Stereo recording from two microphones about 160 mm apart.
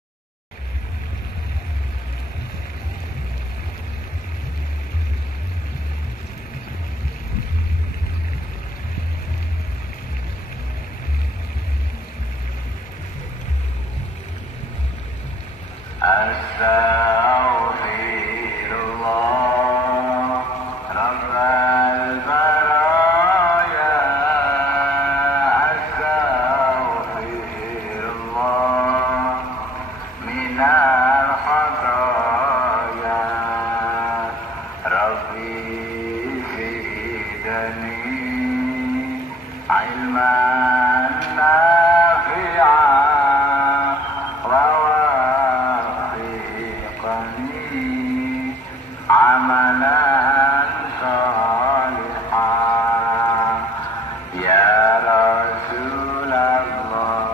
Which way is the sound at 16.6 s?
25° left (ahead or behind).